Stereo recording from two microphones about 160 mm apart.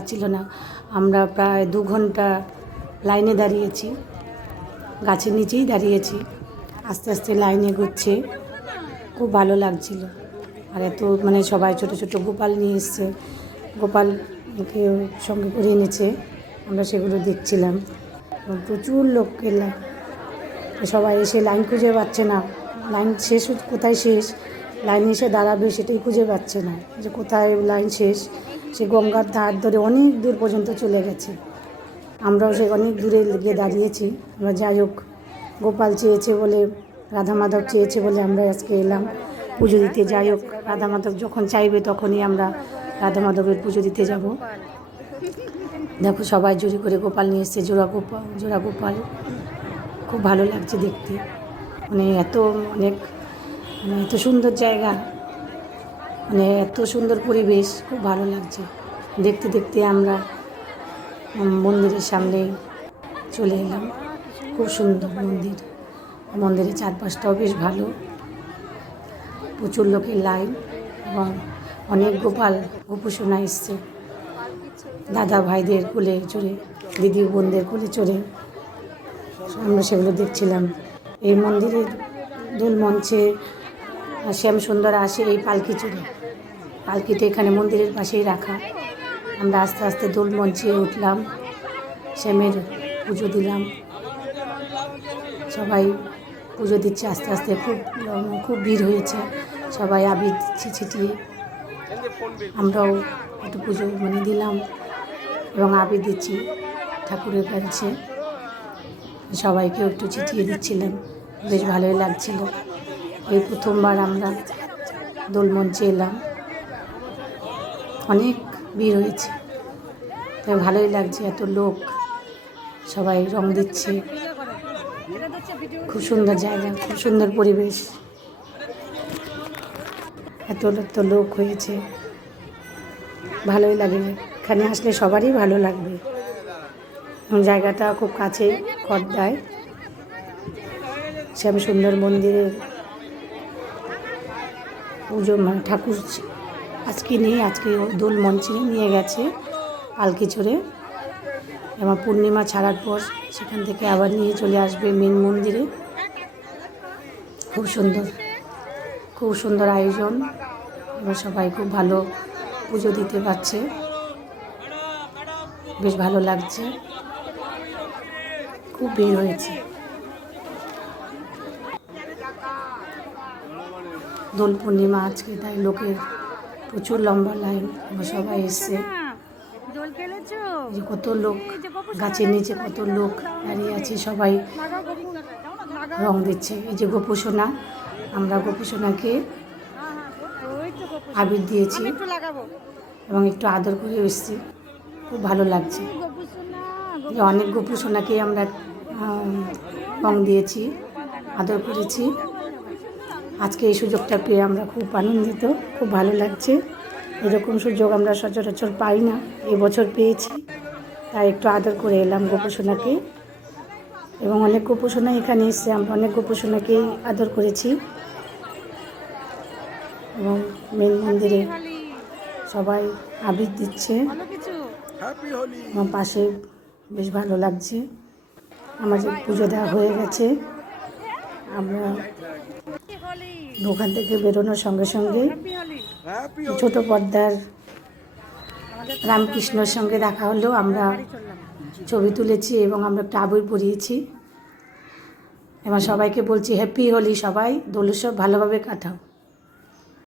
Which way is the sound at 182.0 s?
20° right (ahead or behind).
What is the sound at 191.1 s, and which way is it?
A woman's voice, 20° right (ahead or behind).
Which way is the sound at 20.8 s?
20° right (ahead or behind).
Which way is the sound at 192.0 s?
Centre (ahead or behind).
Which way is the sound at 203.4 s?
20° right (ahead or behind).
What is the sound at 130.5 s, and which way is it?
Speech, 20° right (ahead or behind).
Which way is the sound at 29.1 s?
20° right (ahead or behind).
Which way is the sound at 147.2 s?
40° right (ahead or behind).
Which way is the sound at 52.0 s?
35° right (ahead or behind).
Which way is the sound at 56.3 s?
35° right (ahead or behind).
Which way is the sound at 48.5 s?
35° right (ahead or behind).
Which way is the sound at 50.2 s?
35° right (ahead or behind).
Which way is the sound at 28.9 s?
40° right (ahead or behind).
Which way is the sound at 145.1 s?
20° right (ahead or behind).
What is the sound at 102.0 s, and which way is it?
Speech, 20° right (ahead or behind).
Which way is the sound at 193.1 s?
20° right (ahead or behind).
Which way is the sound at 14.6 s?
25° right (ahead or behind).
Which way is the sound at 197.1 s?
20° right (ahead or behind).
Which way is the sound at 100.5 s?
Centre (ahead or behind).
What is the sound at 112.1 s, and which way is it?
Speech, 40° right (ahead or behind).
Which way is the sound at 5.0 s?
30° right (ahead or behind).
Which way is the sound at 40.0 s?
40° right (ahead or behind).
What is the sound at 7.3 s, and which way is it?
A woman's voice, 30° right (ahead or behind).